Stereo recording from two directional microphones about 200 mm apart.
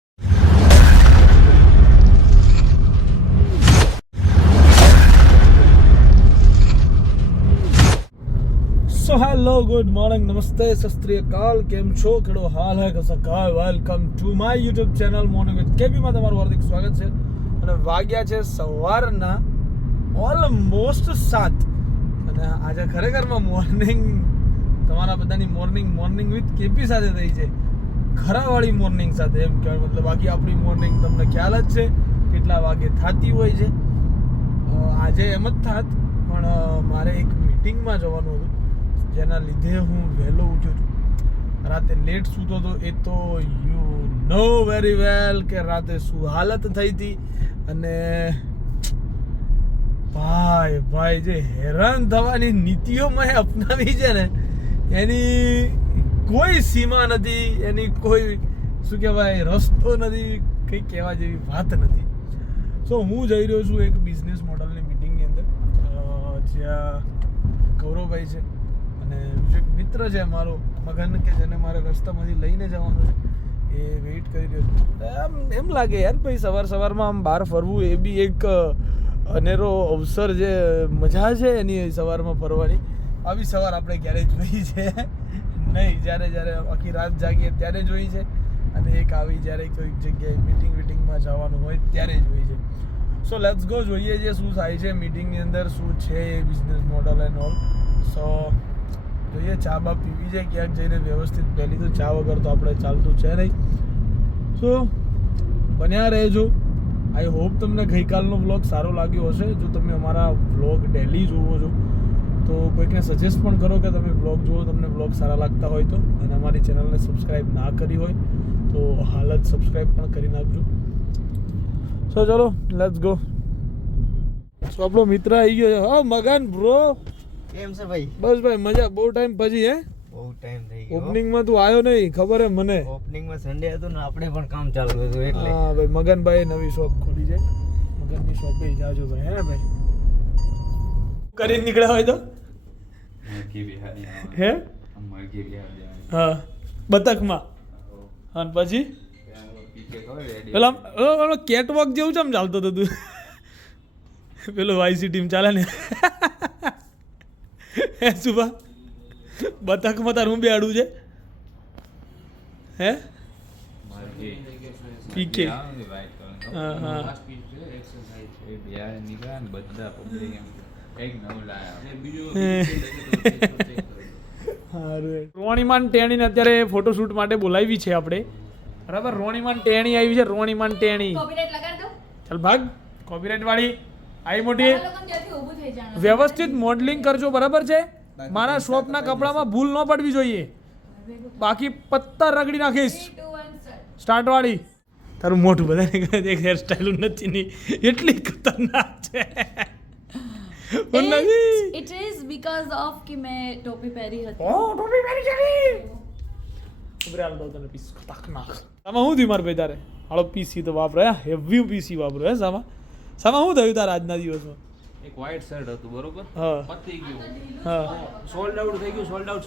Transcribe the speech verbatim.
So hello, good morning, namaste, sat sri akal, કેમ છો, કેડો હાલ હે, કસા કાય? Welcome to my YouTube channel morning with કેબી માં તમારું હાર્દિક સ્વાગત છે. અને વાગ્યા છે સવારના ઓલમોસ્ટ સાત. અને આજે ખરેખરમાં મોર્નિંગ તમારા બધાની મોર્નિંગ મોર્નિંગ વિથ કેપી સાથે થઈ છે, ખરાવાળી મોર્નિંગ સાથે એમ કહેવાય. મતલબ બાકી આપણી મોર્નિંગ તમને ખ્યાલ જ છે કેટલા વાગે થતી હોય છે. આજે એમ જ થાત, પણ મારે એક મિટિંગમાં જવાનું હતું, જેના લીધે હું વહેલો ઉઠ્યો છું. રાતે લેટ સૂતો હતો, એ તો યુ નો વેરી વેલ કે રાતે શું હાલત થઈ હતી. અને ભાઈ ભાઈ જે હેરાન થવાની નીતિઓ મેં અપનાવી છે ને, એની કોઈ સીમા નથી, એની કોઈ શું કહેવાય રસ્તો નથી, કંઈ કહેવા જેવી વાત નથી. સો હું જઈ રહ્યો છું એક બિઝનેસ મોડલની મિટિંગની અંદર, જ્યાં ગૌરવભાઈ છે અને બીજો એક મિત્ર છે મારો મગન, કે જેને મારે રસ્તામાંથી લઈને જવાનું છે, એ વેઇટ કરી રહ્યો છે. આમ એમ લાગે યાર ભાઈ સવાર સવારમાં આમ બહાર ફરવું એ બી એક અનેરો અવસર છે, મજા છે એની સવારમાં ફરવાની. આવી સવાર આપણે ક્યારેય જોઈ છે નહીં, જ્યારે જ્યારે આખી રાત જાગીએ ત્યારે જોઈ છે, અને એક આવી જ્યારે કોઈક જગ્યાએ મિટિંગ વિટિંગમાં જવાનું હોય ત્યારે જોઈ છે. સો લેટ્સ ગો, જોઈએ છે શું થાય છે મિટિંગની અંદર, શું છે એ બિઝનેસ મોડલ એન્ડ ઓલ. સો જોઈએ, ચા બા પીવી છે ક્યાંક જઈને વ્યવસ્થિત. પહેલી તો ચા વગર તો આપણે ચાલતું છે નહીં. સો બન્યા રહેજો. આઈ હોપ તમને ગઈકાલનો વ્લોગ સારો લાગ્યો હશે. જો તમે અમારા વ્લોગ ડેલી જુઓ છો તો કોઈકને સજેસ્ટ પણ કરો કે તમે વ્લોગ જુઓ, તમને વ્લોગ સારા લાગતા હોય તો. અને અમારી ચેનલને સબસ્ક્રાઈબ ના કરી હોય તો હાલ જ સબસ્ક્રાઈબ પણ કરી નાખજો. સો ચલો લેટ્સ ગો. સો આપણો મિત્ર આવી ગયો છે. હા મગન બ્રો, કેમ છે ભાઈ? બસ ભાઈ મજા. બહુ ટાઈમ પછી હે? બહુ ટાઈમ થઈ ગયો. ઓપનિંગ માં તું આવ્યો નહીં, ખબર હે મને. ઓપનિંગ માં સન્ડે હતું ને આપણે પણ કામ ચાલુ હતું એટલે. હા ભાઈ, મગનભાઈ નવી શોપ ખોલી છે, મગનની શોપે જાજો ભાઈ, હે ભાઈ. કરીને નીકળ્યા હોય તો મરઘી બિહારી હે, મરઘી બિહારી હા બતકમાં. અને પછી પેલા કેટવોક જેવું છે, આમ ચાલતો હતો તું. પેલો વાયસી ટીમ ચાલે ને હે સુભા, બતકમાં તારું બેડું છે હે પીકે. હા હા રોણીમાન ટેણીને અત્યારે ફોટોશૂટ માટે બોલાવી છે આપણે, બરાબર. રોણીમાન ટેણી આવી છે, રોણીમાન ટેણી. ચાલ ભાગ, કોપીરાઇટ વાળી આઈ મોટી. વ્યવસ્થિત મોડલિંગ કરજો, બરાબર છે. મારા શોપના કપડામાં ભૂલ ન પડવી જોઈએ, બાકી પત્તા રગડી નાખીશ. સ્ટાર્ટ વાળી. તારું મોટું બધા એક હેરસ્ટાઈલ નથી ની, એટલી ખતરનાક છે. It is because of કે મેં ટોપી પહેરી હતી. ઓ ટોપી પહેરી છે. ઉભરે આલ દો તને પીસ ખતરનાક. સામા હું દી માર ભાઈ તારે હાલો પીસી તો વાપરે, હેવી પીસી વાપરો હે સામા. સામા શું થયું તારા આજના દિવસમાં? એક વ્હાઈટ શર્ટ હતું, બરોબર, પતી ગયું. હા, સોલ્ડ આઉટ થઈ ગયું. Sold out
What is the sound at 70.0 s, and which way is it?
Speech, 15° left (ahead or behind).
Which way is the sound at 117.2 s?
40° right (ahead or behind).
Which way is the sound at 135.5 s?
55° left (ahead or behind).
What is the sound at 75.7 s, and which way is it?
Speech, 5° right (ahead or behind).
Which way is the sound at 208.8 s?
Centre (ahead or behind).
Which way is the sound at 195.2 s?
15° left (ahead or behind).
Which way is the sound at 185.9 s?
Centre (ahead or behind).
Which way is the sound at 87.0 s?
15° left (ahead or behind).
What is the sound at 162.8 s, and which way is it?
Speech, centre (ahead or behind).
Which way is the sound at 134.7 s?
15° left (ahead or behind).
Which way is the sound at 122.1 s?
10° left (ahead or behind).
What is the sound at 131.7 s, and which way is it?
Speech, 55° left (ahead or behind).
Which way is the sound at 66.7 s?
5° left (ahead or behind).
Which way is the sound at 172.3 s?
5° left (ahead or behind).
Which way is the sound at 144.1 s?
5° left (ahead or behind).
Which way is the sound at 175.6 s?
10° left (ahead or behind).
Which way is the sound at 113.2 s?
20° left (ahead or behind).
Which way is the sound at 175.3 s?
10° left (ahead or behind).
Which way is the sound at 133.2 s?
5° right (ahead or behind).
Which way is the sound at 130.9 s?
50° left (ahead or behind).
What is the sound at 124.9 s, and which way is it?
Speech, 45° left (ahead or behind).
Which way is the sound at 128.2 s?
45° left (ahead or behind).